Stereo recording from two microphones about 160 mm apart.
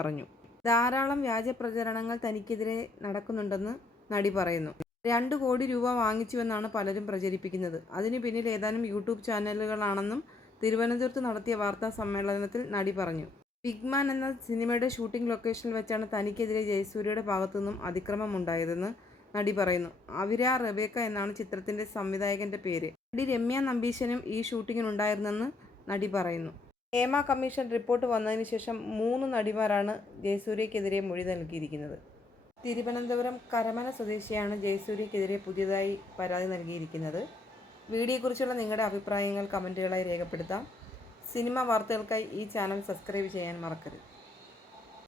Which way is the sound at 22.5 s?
20° left (ahead or behind).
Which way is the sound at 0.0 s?
15° left (ahead or behind).